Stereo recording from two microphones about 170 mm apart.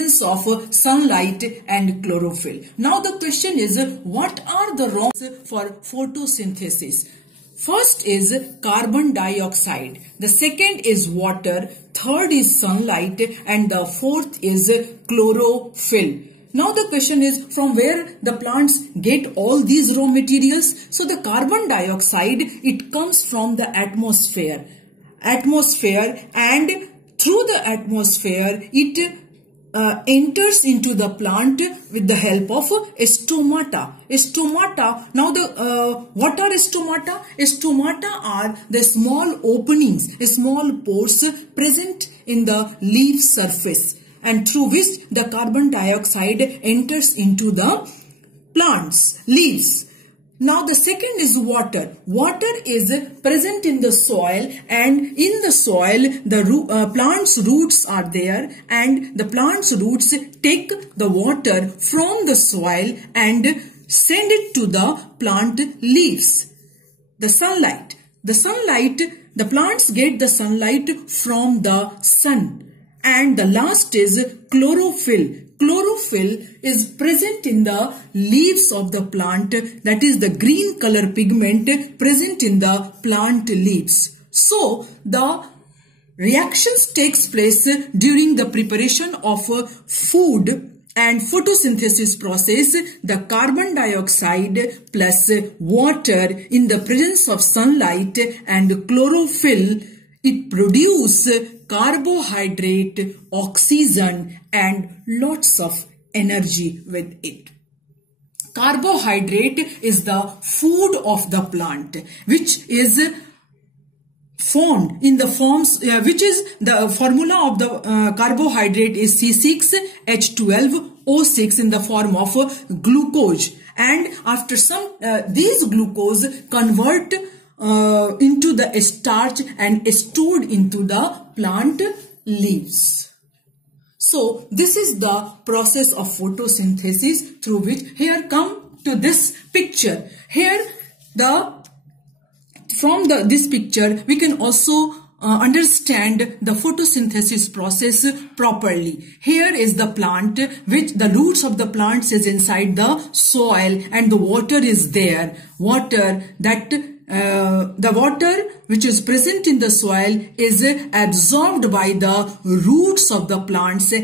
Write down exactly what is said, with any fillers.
of sunlight and chlorophyll. Now the question is, what are the roles for photosynthesis? First is carbon dioxide, the second is water, third is sunlight, and the fourth is chlorophyll. Now the question is, from where the plants get all these raw materials? So the carbon dioxide, it comes from the atmosphere. Atmosphere, and through the atmosphere it uh, enters into the plant with the help of stomata. Stomata. Now the uh, what are stomata? Stomata are the small openings, small pores present in the leaf surface, and through which the carbon dioxide enters into the plants, leaves. Now the second is water. Water is present in the soil, and in the soil the uh, plant's roots are there, and the plant's roots take the water from the soil and send it to the plant leaves. The sunlight. The sunlight, the plants get the sunlight from the sun. And the last is chlorophyll. Chlorophyll is present in the leaves of the plant, that is the green color pigment present in the plant leaves. So the reactions takes place during the preparation of food and photosynthesis process. The carbon dioxide plus water in the presence of sunlight and chlorophyll, it produces carbohydrate, oxygen, and lots of energy with it. Carbohydrate is the food of the plant, which is formed in the forms, uh, which is the formula of the uh, carbohydrate is C six H twelve O six in the form of glucose. And after some, uh, these glucose convert Uh, into the starch and stored into the plant leaves. So this is the process of photosynthesis, through which, here come to this picture. Here the from the this picture we can also uh, understand the photosynthesis process properly. Here is the plant, which the roots of the plants is inside the soil, and the water is there. Water that Uh, the water which is present in the soil is absorbed by the roots of the plants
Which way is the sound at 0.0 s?
65° right (ahead or behind).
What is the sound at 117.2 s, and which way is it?
Speech, 65° right (ahead or behind).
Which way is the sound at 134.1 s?
60° right (ahead or behind).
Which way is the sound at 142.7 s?
60° right (ahead or behind).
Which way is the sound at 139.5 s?
70° right (ahead or behind).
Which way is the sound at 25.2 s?
55° right (ahead or behind).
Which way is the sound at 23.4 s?
55° right (ahead or behind).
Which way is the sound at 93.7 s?
65° right (ahead or behind).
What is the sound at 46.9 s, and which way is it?
Speech, 55° right (ahead or behind).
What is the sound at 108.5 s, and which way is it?
A woman's voice, 65° right (ahead or behind).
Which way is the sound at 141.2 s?
65° right (ahead or behind).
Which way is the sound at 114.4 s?
70° right (ahead or behind).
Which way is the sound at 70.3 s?
60° right (ahead or behind).